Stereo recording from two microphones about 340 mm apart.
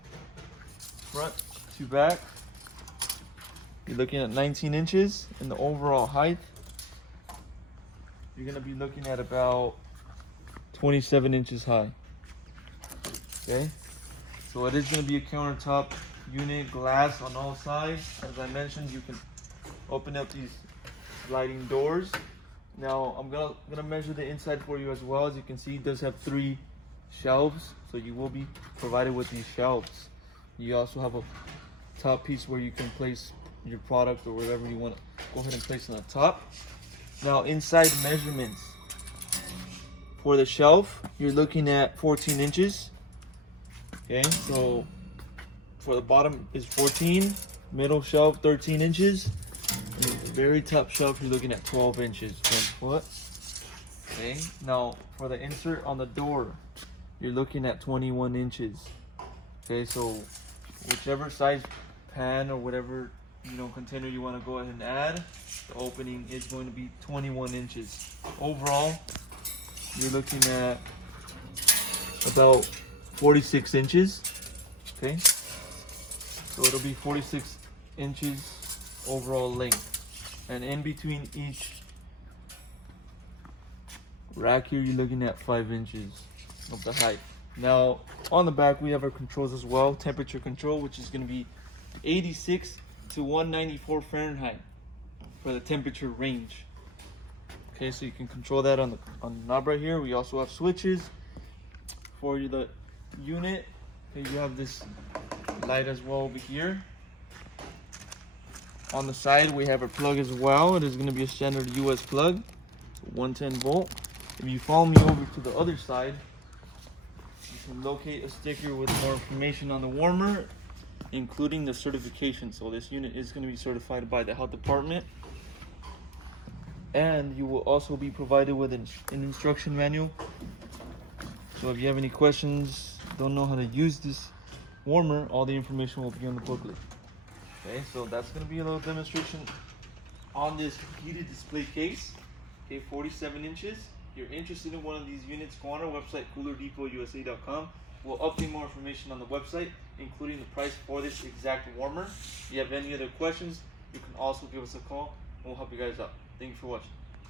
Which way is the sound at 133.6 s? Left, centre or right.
Right.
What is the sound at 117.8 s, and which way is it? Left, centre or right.
A man's voice, centre.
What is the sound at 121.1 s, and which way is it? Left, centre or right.
A man's voice, centre.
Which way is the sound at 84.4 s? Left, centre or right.
Centre.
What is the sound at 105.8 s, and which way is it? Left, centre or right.
Speech, centre.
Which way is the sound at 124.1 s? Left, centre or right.
Right.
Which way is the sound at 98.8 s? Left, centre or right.
Centre.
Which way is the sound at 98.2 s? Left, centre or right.
Left.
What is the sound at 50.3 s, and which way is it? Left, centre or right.
Speech, left.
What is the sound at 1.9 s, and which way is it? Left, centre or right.
Speech, centre.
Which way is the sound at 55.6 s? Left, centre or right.
Centre.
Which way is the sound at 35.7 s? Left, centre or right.
Left.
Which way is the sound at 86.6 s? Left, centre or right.
Left.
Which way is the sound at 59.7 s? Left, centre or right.
Centre.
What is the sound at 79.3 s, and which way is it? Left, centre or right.
Speech, centre.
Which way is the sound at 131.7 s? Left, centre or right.
Right.